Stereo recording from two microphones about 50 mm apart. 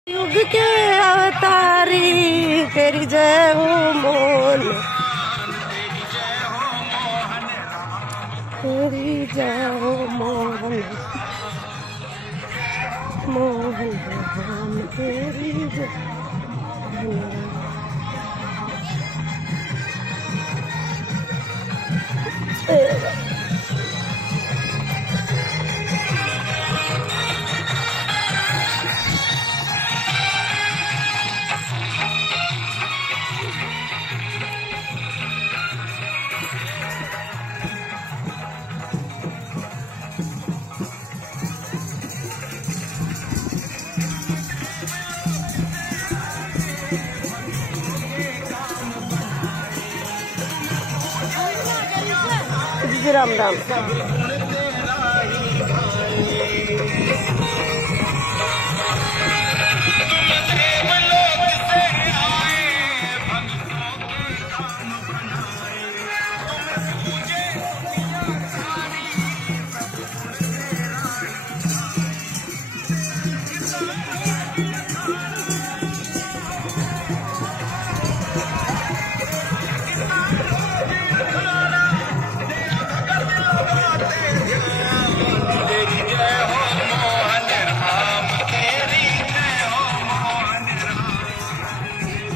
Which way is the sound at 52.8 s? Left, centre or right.
Right.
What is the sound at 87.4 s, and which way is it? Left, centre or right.
Music, centre.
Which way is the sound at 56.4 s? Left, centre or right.
Right.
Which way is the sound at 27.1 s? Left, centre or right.
Centre.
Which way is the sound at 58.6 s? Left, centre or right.
Right.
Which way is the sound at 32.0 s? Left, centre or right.
Centre.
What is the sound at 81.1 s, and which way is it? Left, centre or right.
Music, right.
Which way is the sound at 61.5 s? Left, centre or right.
Left.